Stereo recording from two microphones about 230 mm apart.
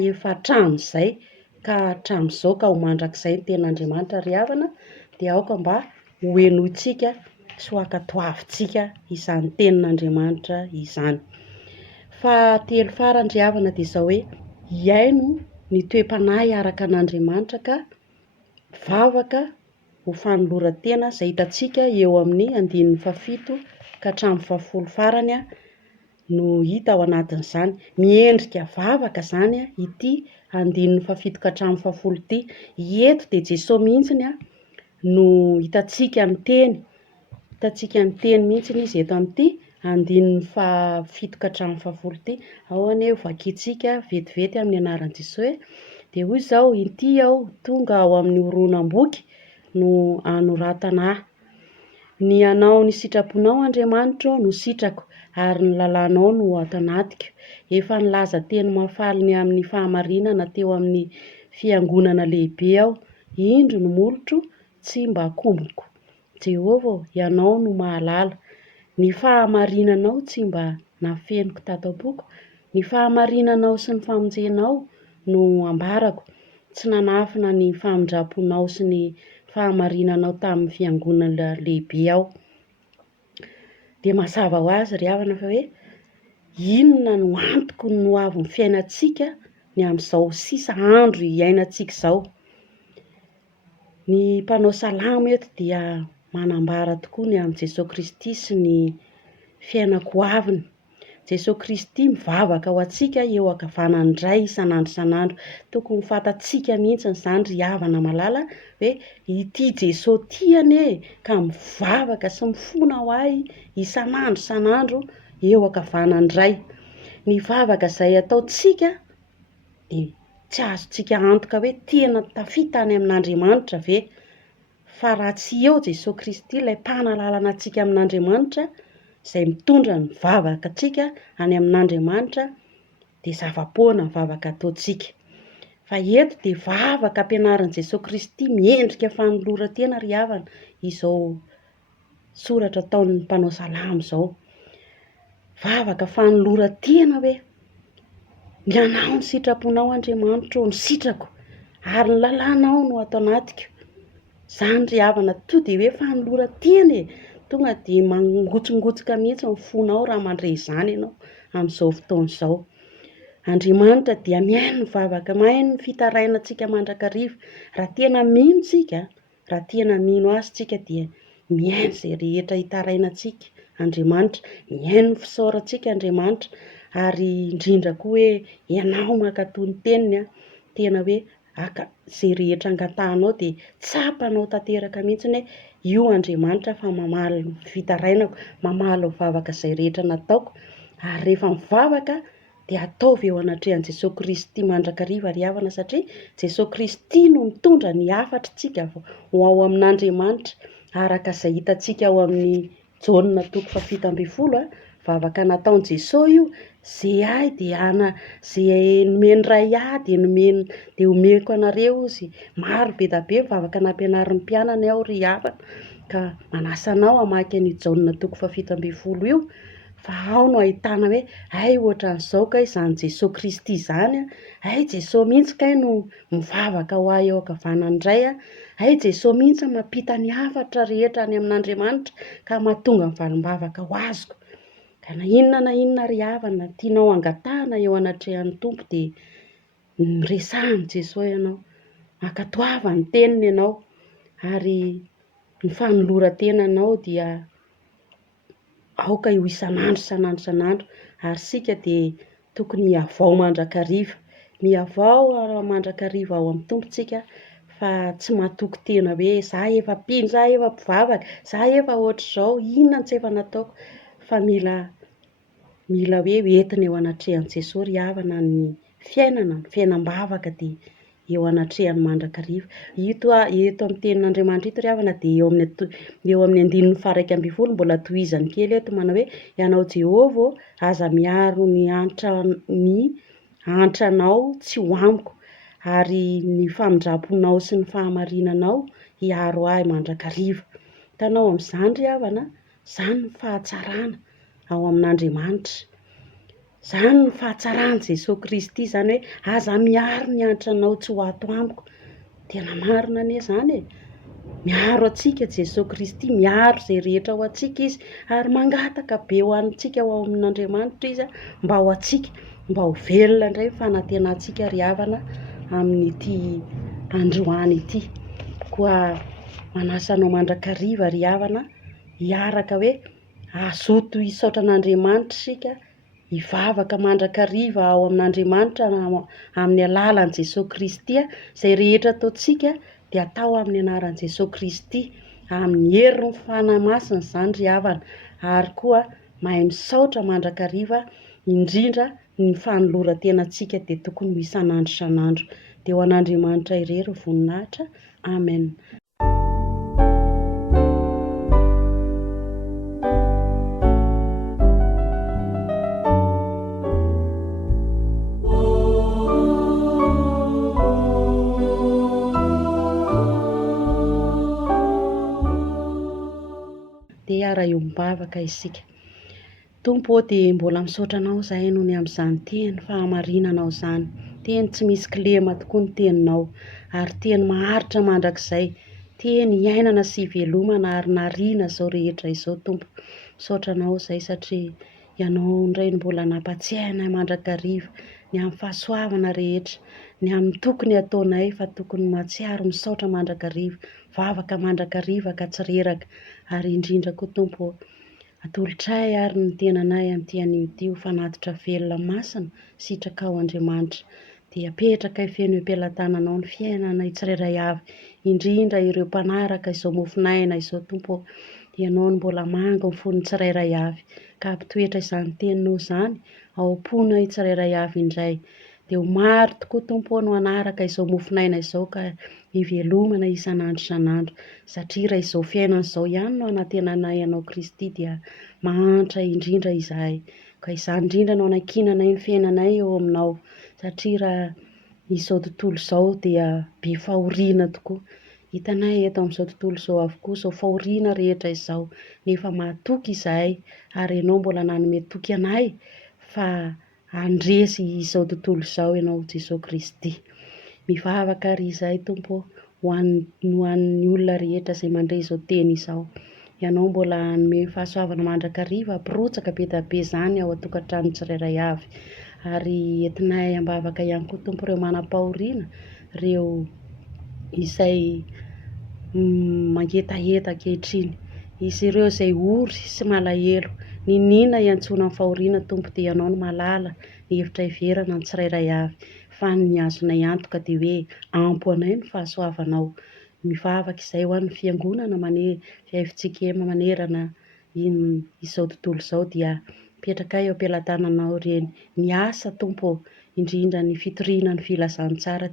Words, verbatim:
Efa hatramin'izay ka hatramin'izao ka ho mandrakizay ny ten'Andriamanitra ry havana dia aoka mba ho henointsika sy ho ankatoavintsika izany tenin'Andriamanitra izany. Fahatelo farany ry havana dia izao hoe hiaino ny toe-panahy araka an'Andriamanitra ka vavaka ho fanoloran-tena izay hitantsika eo amin'ny andininy fafito ka hatramin'ny fahafolo farany no hita ao anatin'izany. Miendrika vavaka zany ity andininy fafito ka hatramin'ny fahafolo ity. Eto dia Jesosy mihitsiny no hitantsika ny teny hitantsika ny teny mihitsiny izy eto amin'ity andininy fafito ka hatramin'ny fahafolo ity. Ao anie vakiantsika vetivety amin'ny anaran'i Jesosy dia hoy izao: ity aho tonga ao amin'ny horonam-boky no anoratana ahy. Ny anao ny sitraponao Andriamanitra no sitrako ary ny lalànao no atanatiko. Efa nilaza teny mahafaliny amin'ny fahamarinana teo amin'ny fiangonana lehibe aho. Indro no molotro tsy mba komboko. Jehovah, ianao no mahalala. Ny fahamarinanao tsy mba nafeniko tato am-poko. Ny fahamarinanao sy ny famonjenao no ambarako. Tsy nanafina ny famindraponao sy ny fahamarinanao tamin'ny fiangonana lehibe aho. Dia mazava ho azy ry havana fa hoe inona no antoko no avy ny fiainantsika ny amin'izao sisa andro iainantsika izao. Ny mpanao salamo eto dia manambara tokoa ny amin'i Jesosy Kristy sy ny fiainako aviny. Jesosy Kristy mivavaka ho antsika eo ankavanany indray isan'andro isan'andro. Tokony fantatsika mihitsy izany ry havana malala hoe ity Jesosy tiane ka mivavaka sy mifona ho ahy isan'andro isan'andro eo ankavanany indray. Ny vavaka izay ataontsika dia tsy azontsika antoka hoe tena tafita any amin'Andriamanitra ve, fa raha tsy eo Jesosy Kristy ilay mpanalalana antsika amin'Andriamanitra izay mitondra ny vavaka antsika any amin'Andriamanitra dia zava-poana ny vavaka ataontsika. Fa eto dia vavaka ampianarin'i Jesosy Kristy miendrika fanoloran-tena ry havana, izao soratra ataon'ny mpanao salamo izao. Vavaka fanoloran-tena hoe ny anao ny sitraponao Andriamanitra ny sitrako ary ny lalànao no ato anatiko. Izany ry havana to dia hoe fanoloran-tena e. Tonga dia mangotsongotsika mihitsy ny fonao raha mandray izany ianao amin'izao fotoana izao. Andriamanitra dia mihaino ny vavaka, mihaino ny fitarainantsika mandrakariva. Raha tena mino tsika, raha tena mino azy tsika dia mihaino izay rehetra hitarainantsika Andriamanitra, mihaino ny fisaorantsika Andriamanitra. Ary indrindra koa hoe ianao mankatoy ny teniny tena hoe izay rehetra angatahanao dia tsapanao tanteraka mihitsy hoe io Andriamanitra fa mamaly ny fitarainako, mamaly ny vavaka izay rehetra nataoko. Ary rehefa mivavaka dia ataovy eo anatrehan'i Jesosy Kristy mandrakariva ry havana, satria Jesosy Kristy no mitondra ny hafatritsika ho ao amin'Andriamanitra araka izay hitantsika ao amin'ny Jaonina toko fafito ambin'ny folo. Vavaka nataon'i Jesosy io, zay ahy dia ana zay nomeny ray ahy dia nomeny dia omeko anareo izy. Maro be da be vavaka nampianarin'ny mpianany aho ry havana, ka manasa anao hamaky ny Jaonina toko fafito ambin'ny folo io. Fa ao no ahitana hoe ay ohatran'izao kay izany Jesosy Kristy izany, ay Jesosy mihitsy kay no mivavaka ho ahy eo ankavanany indray, ay Jesosy mihitsy mampita ny hafatra rehetra any amin'Andriamanitra ka mahatonga ny valim-bavaka ho azoko. Ka na inona na inona ry havana tianao angatahana eo anatrehan'ny Tompo dia miresahany Jesosy ianao, mankatoava ny teniny ianao, ary ny fanoloran-tena anao dia aoka io isan'andro isan'andro isan'andro ary sika dia tokony hiavao mandrakariva, miavao mandrakariva ao amin'ny tompontsika fa tsy mahatoky tena hoe za efa mpino, za efa mpivavaka, za efa ohatr'izao, inona no tsy efa nataoko, fa mila mila hoe entina eo anatrehan'i Jesosy ry havana ny fiainana, ny fiainam-bavaka dia eo anatrehany mandrakariva. Ito eto amin'ny tenin'Andriamanitra ito ry havana dia eo amin'ny eo amin'ny andininy faha iraika ambin'ny folo mbola tohizany kely eto manao hoe ianao Jehovah aza miaro ny antra ny antranao tsy ho amiko ary ny famindraponao sy ny fahamarinanao hiaro ahy mandrakariva. Hitanao amin'izany ry havana, izany ny fahatsarana ao amin'Andriamanitra, izany ny fahatsarany Jesosy Kristy izany hoe aza miaro ny antranao tsy ho ato amiko. Tena marina anie izany e, miaro antsika Jesosy Kristy, miaro izay rehetra ho antsika izy ary mangataka be ho antsika ao amin'Andriamanitra izy mba ho antsika, mba ho velona indray ny fanantenantsika ry havana amin'ity androany ity. Koa manasa anao mandrakariva ry havana hiaraka hoe azoto hisaotra an'Andriamanitra isika, hivavaka mandrakariva ao amin'Andriamanitra amin'ny alalan'i Jesosy Kristy, izay rehetra ataontsika dia atao amin'ny anaran'i Jesosy Kristy, amin'ny herin'ny fanamasina izany ry havana, ary koa mahay misaotra mandrakariva indrindra ny fanoloran-tenantsika dia tokony ho isan'andro isan'andro. Dia ho an'Andriamanitra irery ny voninahitra. Amen. Dia ara io mibavaka isika. Tompo dia mbola misaotra anao izahay noho ny amin'izany teny fahamarinanao izany, teny tsy misy kilema tokoa ny teninao ary teny maharitra mandrakizay, teny hiainana sy hivelomana ary nariana izao rehetra izao Tompo. Misaotra anao izay satria ianao indray no mbola nampatsiahina mandrakariva ny amin'ny fahasoavana rehetra, ny amin'ny tokony ataonay fa tokony mahatsiaro misaotra mandrakariva, vavaka mandrakariva ka tsy reraka. Ary indrindra koa Tompo, atolotray ary ny tenanay amin'ity anio ho fanatitra velona masina sitraka ao Andriamanitra, dia apetraka feno am-pelantananao ny fiainana tsirairay avy, indrindra ireo mpanaraka izao mofinaina izao Tompo, dia ianao no mbola manga ny fon'ny tsirairay avy, ka ampitoetra izany teninao izany ao am-pona tsirairay avy indray. Dia ho maro tokoa Tompo no anaraka izao mofinaina izao ka hivelomana isan'andro isan'andro, satria raha izao fiainana izao ihany no anantenanay ianao Kristy dia mahantra indrindra izahay. Ka izany indrindra no anakinanay ny fiainanay eo aminao, satria raha izao tontolo izao dia be fahoriana tokoa. Hitanay eto amin'izao tontolo izao avokoa, izao fahoriana rehetra izao, nefa mahatoky izahay ary ianao mbola nanome toky anay fa handresy izao tontolo izao ianao Jesosy Kristy. Mivavaka ary izahay Tompo ho an'ny olona rehetra izay mandray izao teny izao. Ianao mbola hanome fahasoavana mandrakariva, ampirotsaka be dia be izany ao an-tokantrano tsirairay avy. Ary entinay ambavaka ihany koa Tompo ireo manam-pahoriana, ireo izay mangetaheta ankehitriny, izy ireo izay ory sy malahelo, ninina iantsona amin'ny fahoriana Tompo dia ianao no malala ny hevitra hiverana ny tsirairay avy, fa ny azonay antoka dia hoe ampo anay ny fahasoavanao. Mivavaka izay ho an'ny fiangonana mane F F J K M manerana izao tontolo izao dia petraka eo am-pelantananao ireny ny asa Tompo, indrindra ny fitoriana ny filazantsara.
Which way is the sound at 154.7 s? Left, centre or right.
Left.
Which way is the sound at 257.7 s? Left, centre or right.
Left.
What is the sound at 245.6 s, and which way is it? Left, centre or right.
Speech, left.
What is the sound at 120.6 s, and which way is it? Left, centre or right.
Speech, left.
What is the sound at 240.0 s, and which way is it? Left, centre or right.
Speech, left.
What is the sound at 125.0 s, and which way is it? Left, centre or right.
A woman's voice, left.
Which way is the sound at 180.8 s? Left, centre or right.
Left.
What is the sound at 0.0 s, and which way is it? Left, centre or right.
Speech, left.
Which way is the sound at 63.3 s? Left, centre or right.
Centre.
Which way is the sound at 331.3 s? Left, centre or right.
Left.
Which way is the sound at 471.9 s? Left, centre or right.
Left.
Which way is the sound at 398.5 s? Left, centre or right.
Left.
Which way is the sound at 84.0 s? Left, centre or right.
Left.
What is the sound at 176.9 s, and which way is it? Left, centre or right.
Speech, left.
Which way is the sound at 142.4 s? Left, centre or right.
Left.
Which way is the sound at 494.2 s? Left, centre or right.
Left.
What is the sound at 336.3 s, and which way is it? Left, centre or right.
A woman's voice, left.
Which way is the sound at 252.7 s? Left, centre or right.
Left.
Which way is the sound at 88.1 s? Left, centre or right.
Left.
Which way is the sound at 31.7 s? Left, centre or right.
Left.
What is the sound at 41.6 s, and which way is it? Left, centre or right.
Speech, left.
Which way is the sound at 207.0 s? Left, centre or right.
Left.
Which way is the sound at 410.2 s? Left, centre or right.
Left.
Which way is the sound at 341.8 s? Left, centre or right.
Left.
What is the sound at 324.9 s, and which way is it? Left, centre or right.
Speech, left.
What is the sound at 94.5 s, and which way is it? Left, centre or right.
Speech, left.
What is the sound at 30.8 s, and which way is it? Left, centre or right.
Speech, left.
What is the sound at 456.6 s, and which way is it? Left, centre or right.
Speech, left.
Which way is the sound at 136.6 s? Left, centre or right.
Left.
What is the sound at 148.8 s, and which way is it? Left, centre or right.
Speech, left.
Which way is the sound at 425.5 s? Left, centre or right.
Left.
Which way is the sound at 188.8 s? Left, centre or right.
Left.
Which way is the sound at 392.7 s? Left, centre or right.
Left.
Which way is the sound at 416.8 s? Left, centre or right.
Left.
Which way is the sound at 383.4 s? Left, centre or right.
Left.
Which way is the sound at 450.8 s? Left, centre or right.
Left.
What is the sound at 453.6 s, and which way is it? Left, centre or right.
Speech, left.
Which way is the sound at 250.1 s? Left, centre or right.
Left.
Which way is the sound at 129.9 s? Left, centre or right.
Left.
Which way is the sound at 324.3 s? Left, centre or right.
Left.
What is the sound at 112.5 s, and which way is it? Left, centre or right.
Speech, left.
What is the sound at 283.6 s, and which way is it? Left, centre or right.
A woman's voice, left.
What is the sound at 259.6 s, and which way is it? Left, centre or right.
Speech, left.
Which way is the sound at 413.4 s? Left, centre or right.
Left.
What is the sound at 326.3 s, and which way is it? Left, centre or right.
Speech, left.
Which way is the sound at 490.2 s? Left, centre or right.
Left.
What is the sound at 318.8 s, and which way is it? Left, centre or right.
Speech, left.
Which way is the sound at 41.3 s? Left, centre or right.
Left.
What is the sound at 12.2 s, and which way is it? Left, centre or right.
Speech, left.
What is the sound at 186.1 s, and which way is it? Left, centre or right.
Speech, left.